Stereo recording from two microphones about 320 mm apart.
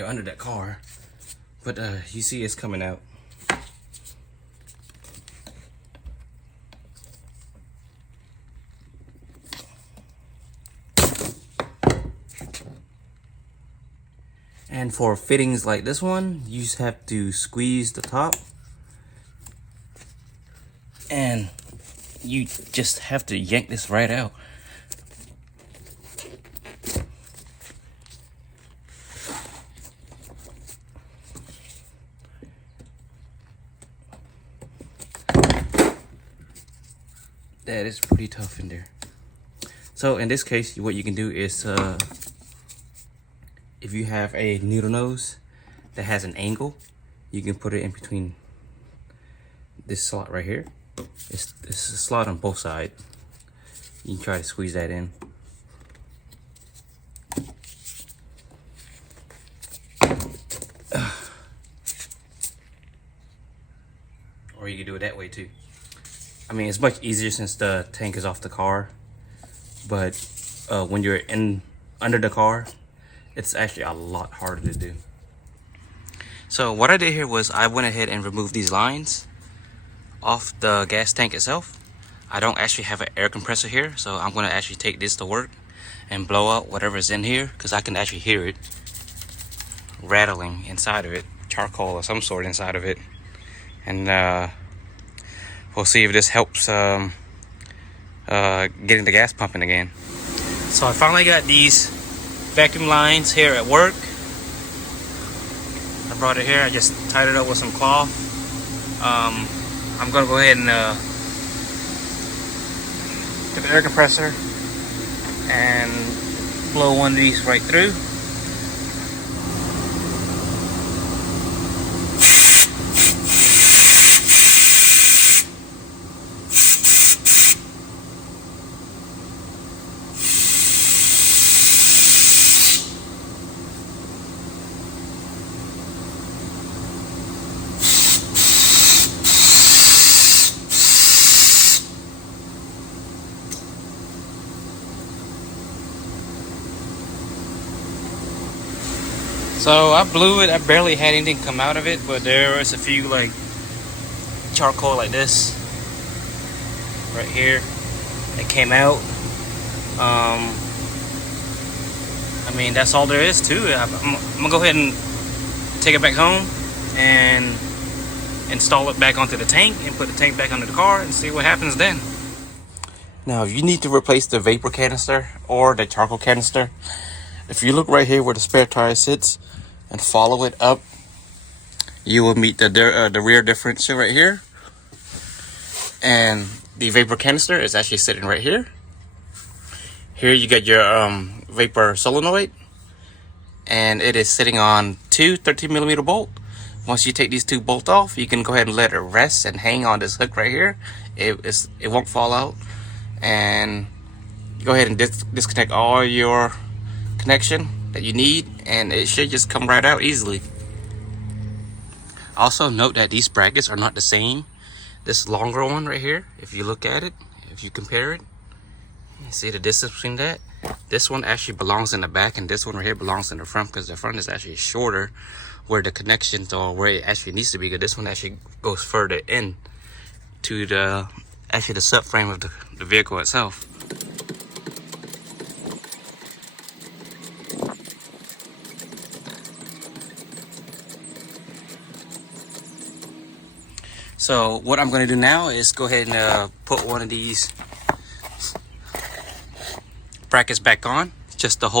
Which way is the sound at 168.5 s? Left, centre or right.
Centre.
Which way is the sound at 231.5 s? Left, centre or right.
Centre.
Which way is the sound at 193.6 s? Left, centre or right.
Centre.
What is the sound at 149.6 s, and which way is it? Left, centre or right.
Speech, centre.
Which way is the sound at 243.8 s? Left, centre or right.
Centre.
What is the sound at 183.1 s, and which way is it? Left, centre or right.
Speech, centre.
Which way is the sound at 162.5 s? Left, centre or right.
Centre.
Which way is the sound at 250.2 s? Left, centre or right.
Centre.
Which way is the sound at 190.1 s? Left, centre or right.
Centre.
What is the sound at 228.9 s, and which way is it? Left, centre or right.
Speech, centre.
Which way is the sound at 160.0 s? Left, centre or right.
Centre.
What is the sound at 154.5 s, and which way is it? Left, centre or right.
Speech, centre.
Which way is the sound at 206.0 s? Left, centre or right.
Centre.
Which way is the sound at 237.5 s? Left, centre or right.
Centre.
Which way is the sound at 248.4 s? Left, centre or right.
Centre.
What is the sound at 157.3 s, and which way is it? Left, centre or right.
Speech, centre.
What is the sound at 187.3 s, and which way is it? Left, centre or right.
Speech, left.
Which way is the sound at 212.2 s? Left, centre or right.
Centre.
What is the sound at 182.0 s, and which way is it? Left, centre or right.
Speech, centre.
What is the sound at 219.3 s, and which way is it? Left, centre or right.
Speech, centre.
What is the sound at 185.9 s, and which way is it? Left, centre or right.
Speech, centre.